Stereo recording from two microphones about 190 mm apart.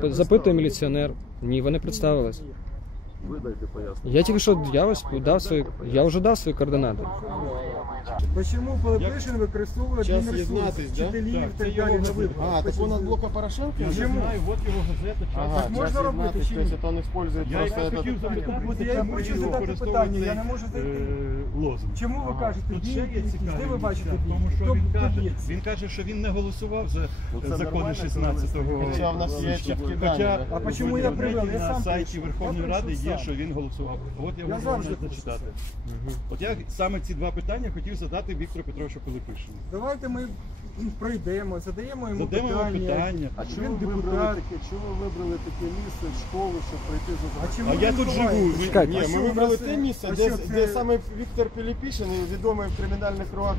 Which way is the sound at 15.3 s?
35° right (ahead or behind).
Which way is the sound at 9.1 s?
15° right (ahead or behind).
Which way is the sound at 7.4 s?
30° right (ahead or behind).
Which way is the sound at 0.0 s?
45° left (ahead or behind).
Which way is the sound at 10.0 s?
35° right (ahead or behind).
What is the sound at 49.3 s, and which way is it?
Speech, 35° right (ahead or behind).